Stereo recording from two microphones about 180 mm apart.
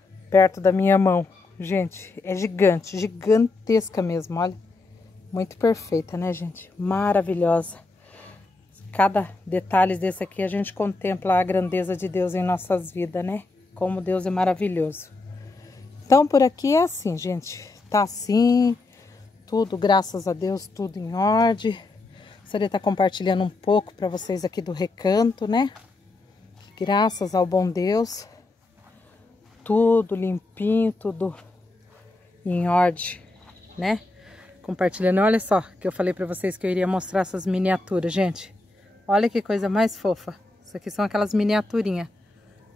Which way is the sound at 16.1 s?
20° left (ahead or behind).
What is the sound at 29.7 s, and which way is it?
Speech, 10° left (ahead or behind).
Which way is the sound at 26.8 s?
25° left (ahead or behind).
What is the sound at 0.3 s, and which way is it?
A woman's voice, 15° left (ahead or behind).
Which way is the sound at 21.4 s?
25° left (ahead or behind).